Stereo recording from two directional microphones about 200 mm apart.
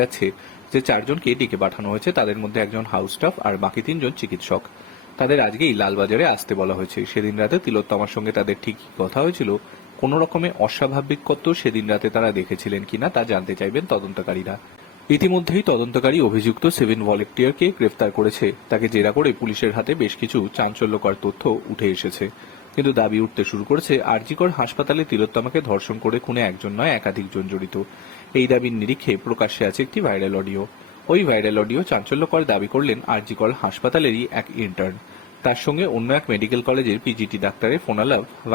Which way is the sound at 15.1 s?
50° left (ahead or behind).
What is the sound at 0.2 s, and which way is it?
Speech, 50° left (ahead or behind).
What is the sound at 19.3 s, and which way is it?
Speech, 50° left (ahead or behind).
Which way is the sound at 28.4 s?
50° left (ahead or behind).